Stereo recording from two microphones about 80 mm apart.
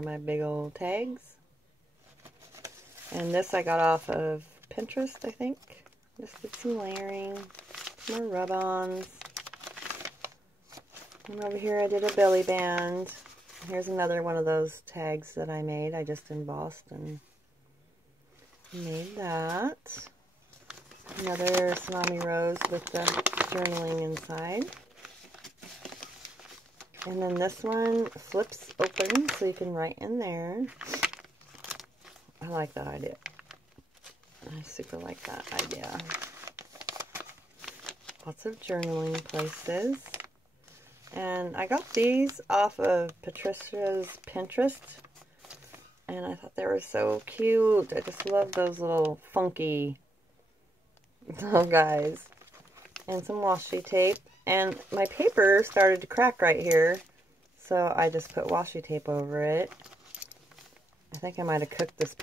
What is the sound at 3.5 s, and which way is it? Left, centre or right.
Speech, right.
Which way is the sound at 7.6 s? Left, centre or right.
Centre.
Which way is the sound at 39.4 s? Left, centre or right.
Right.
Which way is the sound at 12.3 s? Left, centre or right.
Right.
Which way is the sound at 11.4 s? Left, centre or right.
Right.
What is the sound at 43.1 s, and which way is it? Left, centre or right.
Speech, right.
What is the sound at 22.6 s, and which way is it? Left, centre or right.
Speech, centre.